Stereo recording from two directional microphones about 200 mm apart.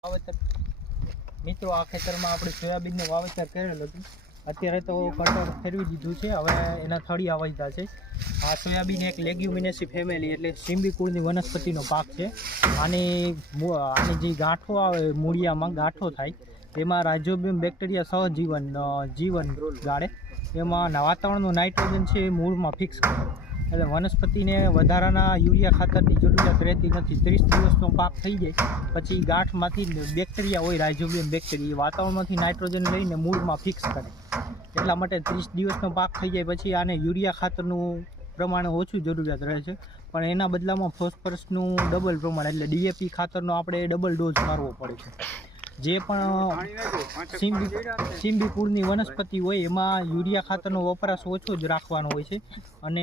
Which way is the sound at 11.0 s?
35° left (ahead or behind).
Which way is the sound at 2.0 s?
50° right (ahead or behind).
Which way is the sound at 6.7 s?
20° left (ahead or behind).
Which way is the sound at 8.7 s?
60° left (ahead or behind).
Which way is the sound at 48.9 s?
25° left (ahead or behind).